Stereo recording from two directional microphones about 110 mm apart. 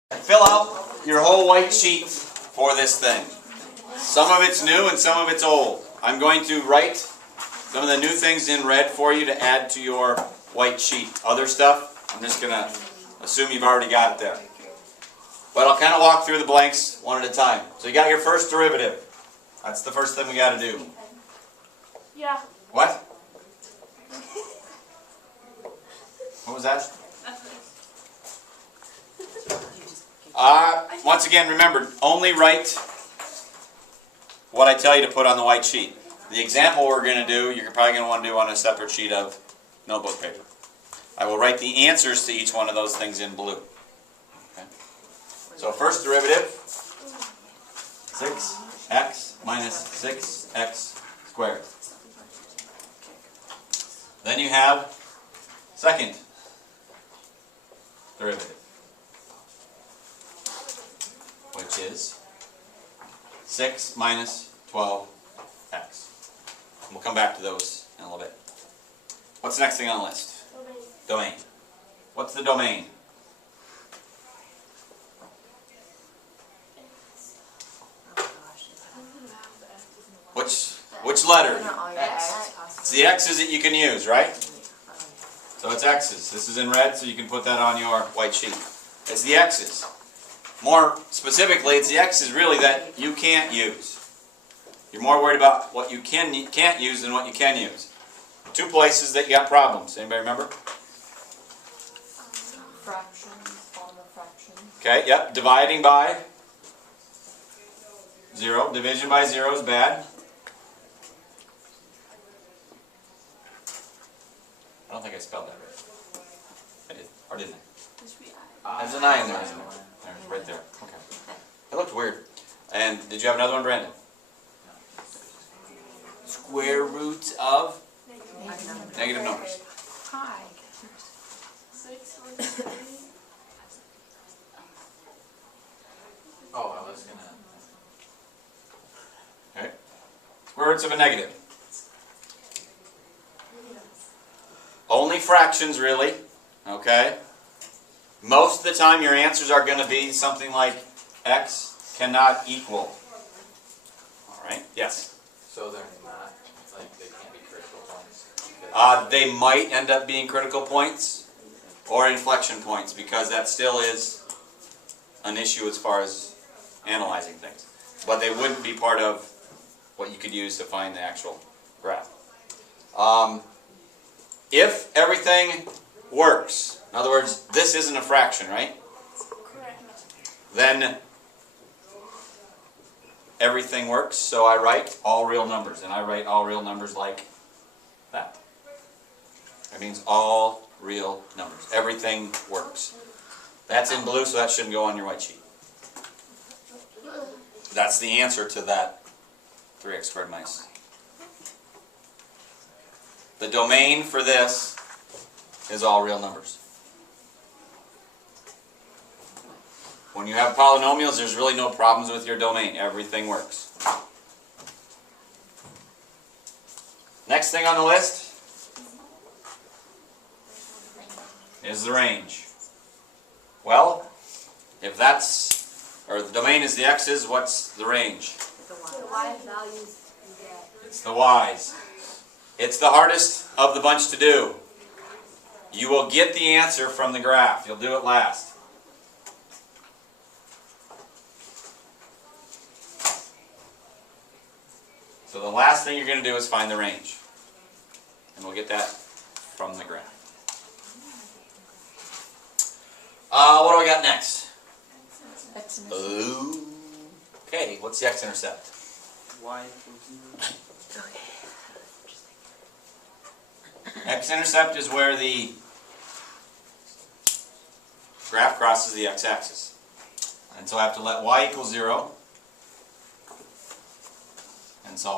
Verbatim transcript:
Fill out your whole white sheet for this thing. Some of it's new and some of it's old. I'm going to write some of the new things in red for you to add to your white sheet. Other stuff, I'm just going to assume you've already got it there. But I'll kind of walk through the blanks one at a time. So you got your first derivative. That's the first thing we got to do. Yeah. What? What was that? Uh, once again, remember, only write what I tell you to put on the white sheet. The example we're going to do, you're probably going to want to do on a separate sheet of notebook paper. I will write the answers to each one of those things in blue. Okay. So first derivative, six x minus six x squared. Then you have second derivative, which is six minus twelve x. And we'll come back to those in a little bit. What's the next thing on the list? Domain. Domain. What's the domain? Which which letter? X. It's the x's that you can use, right? So it's x's. This is in red, so you can put that on your white sheet. It's the x's. More specifically, it's the x's really that you can't use. You're more worried about what you can can't use than what you can use. Two places that you got problems. Anybody remember? Fractions, form of fractions. Okay, yep. Dividing by zero. Division by zero is bad. I don't think I spelled that right. I did. Or didn't I? There's an I in there, isn't there? There's right there. Okay. It looked weird. And did you have another one, Brandon? Square root of negative, negative numbers. Pi. Oh, I was gonna. Okay. Square roots of a negative. Only fractions, really. Okay. Most of the time, your answers are going to be something like x cannot equal. All right. Yes. So they're not like they can't be critical points. Uh, they might end up being critical points or inflection points because that still is an issue as far as analyzing things. But they wouldn't be part of what you could use to find the actual graph. Um, if everything works, in other words, this isn't a fraction, right? Correct. Then everything works, so I write all real numbers, and I write all real numbers like that. That means all real numbers. Everything works. That's in blue, so that shouldn't go on your white sheet. That's the answer to that three x squared minus. The domain for this is all real numbers. When you have polynomials, there's really no problems with your domain. Everything works. Next thing on the list is the range. Well, if that's, or the domain is the x's, what's the range? The y values you get. It's the y's. It's the hardest of the bunch to do. You will get the answer from the graph. You'll do it last. So the last thing you're going to do is find the range. And we'll get that from the graph. Uh, what do we got next? X-intercept. Okay, what's the x-intercept? Y equals zero. X-intercept is where the graph crosses the x-axis. And so I have to let y equal zero and solve.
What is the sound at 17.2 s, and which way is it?
A man's voice, 30° left (ahead or behind).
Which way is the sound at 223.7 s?
30° left (ahead or behind).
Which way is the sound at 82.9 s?
10° right (ahead or behind).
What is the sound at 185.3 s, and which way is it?
Speech, 25° left (ahead or behind).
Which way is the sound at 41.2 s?
10° right (ahead or behind).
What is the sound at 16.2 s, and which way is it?
Speech, 10° right (ahead or behind).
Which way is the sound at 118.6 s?
20° left (ahead or behind).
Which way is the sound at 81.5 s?
15° left (ahead or behind).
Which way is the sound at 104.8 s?
10° right (ahead or behind).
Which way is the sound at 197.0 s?
15° left (ahead or behind).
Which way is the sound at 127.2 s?
10° right (ahead or behind).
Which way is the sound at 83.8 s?
35° left (ahead or behind).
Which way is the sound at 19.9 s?
35° left (ahead or behind).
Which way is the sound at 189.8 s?
5° right (ahead or behind).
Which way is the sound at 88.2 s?
5° right (ahead or behind).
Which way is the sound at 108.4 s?
25° left (ahead or behind).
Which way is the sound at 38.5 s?
10° right (ahead or behind).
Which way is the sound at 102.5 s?
20° left (ahead or behind).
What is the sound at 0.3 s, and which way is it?
Speech, 35° left (ahead or behind).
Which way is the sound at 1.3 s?
35° left (ahead or behind).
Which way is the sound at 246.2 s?
40° left (ahead or behind).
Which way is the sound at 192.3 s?
20° left (ahead or behind).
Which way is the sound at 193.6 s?
5° right (ahead or behind).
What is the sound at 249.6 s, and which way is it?
Speech, 5° right (ahead or behind).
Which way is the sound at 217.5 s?
35° left (ahead or behind).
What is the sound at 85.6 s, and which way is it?
Speech, 30° left (ahead or behind).